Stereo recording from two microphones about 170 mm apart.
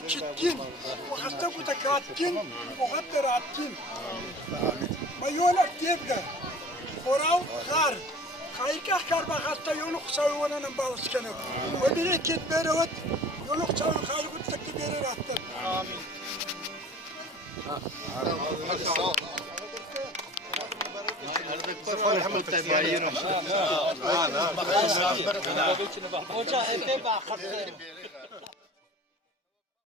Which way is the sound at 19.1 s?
50° right (ahead or behind).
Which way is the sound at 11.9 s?
15° right (ahead or behind).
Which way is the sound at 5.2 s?
45° left (ahead or behind).